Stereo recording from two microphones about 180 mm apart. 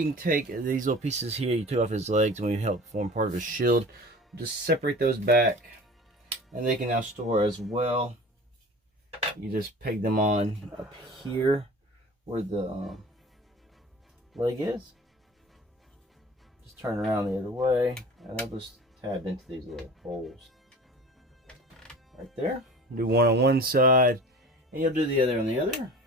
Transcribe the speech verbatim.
You can take these little pieces here you took off his legs and we help form part of his shield. Just separate those back, and they can now store as well. You just peg them on up here where the um, leg is. Just turn around the other way, and they'll just tab into these little holes right there. Do one on one side, and you'll do the other on the other.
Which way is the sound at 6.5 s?
50° right (ahead or behind).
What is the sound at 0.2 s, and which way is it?
Speech, 50° right (ahead or behind).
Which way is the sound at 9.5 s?
55° right (ahead or behind).